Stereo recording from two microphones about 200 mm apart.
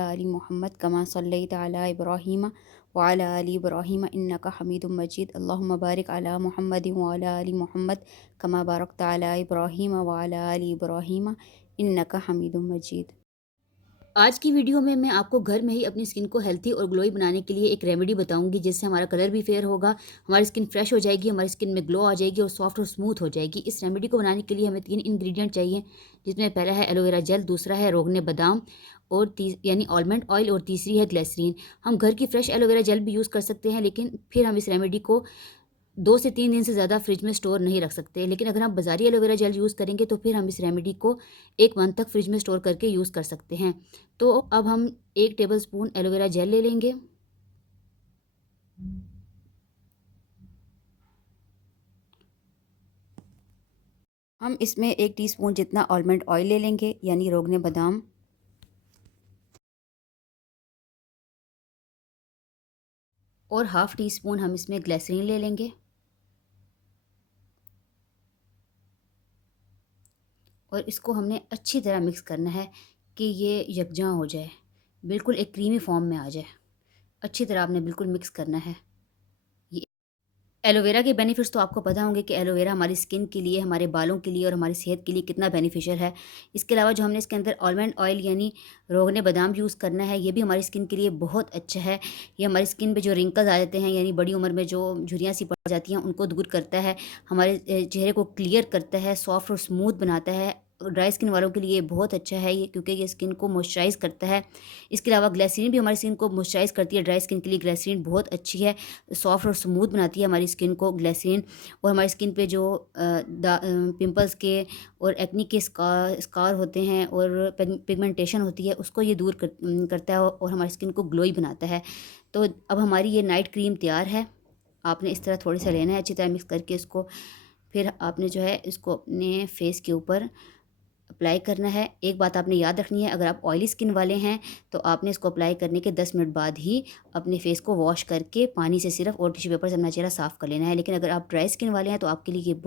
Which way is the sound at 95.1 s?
50° left (ahead or behind).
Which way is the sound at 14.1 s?
55° left (ahead or behind).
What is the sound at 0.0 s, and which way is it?
Speech, 60° left (ahead or behind).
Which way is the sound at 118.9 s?
45° left (ahead or behind).